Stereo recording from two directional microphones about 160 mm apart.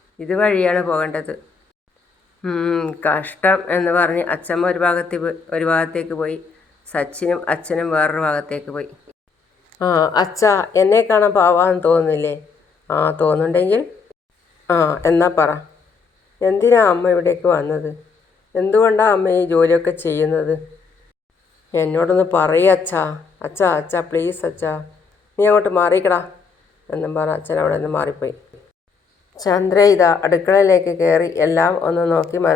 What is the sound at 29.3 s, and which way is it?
A woman's voice, 25° left (ahead or behind).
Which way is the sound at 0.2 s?
5° left (ahead or behind).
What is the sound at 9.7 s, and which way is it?
Speech, 20° left (ahead or behind).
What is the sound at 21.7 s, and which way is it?
A woman's voice, 15° left (ahead or behind).